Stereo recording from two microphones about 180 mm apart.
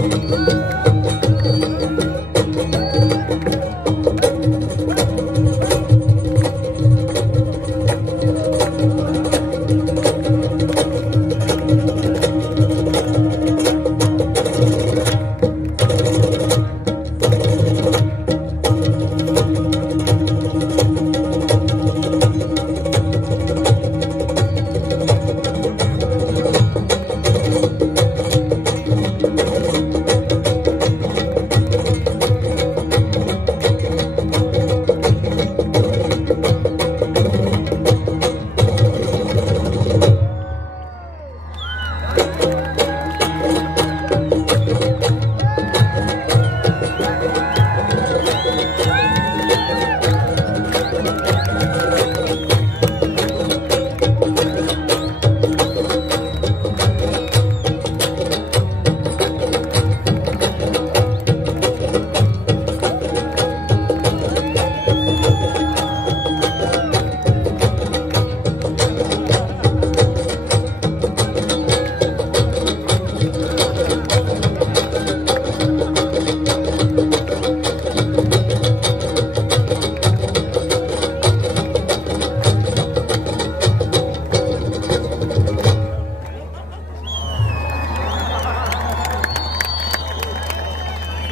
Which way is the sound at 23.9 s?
15° right (ahead or behind).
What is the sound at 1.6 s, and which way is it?
Music, 10° right (ahead or behind).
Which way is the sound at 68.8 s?
10° right (ahead or behind).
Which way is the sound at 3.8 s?
10° right (ahead or behind).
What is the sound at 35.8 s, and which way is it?
Music, 15° right (ahead or behind).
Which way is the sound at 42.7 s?
10° right (ahead or behind).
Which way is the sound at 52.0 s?
10° right (ahead or behind).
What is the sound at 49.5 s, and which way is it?
Music, 10° right (ahead or behind).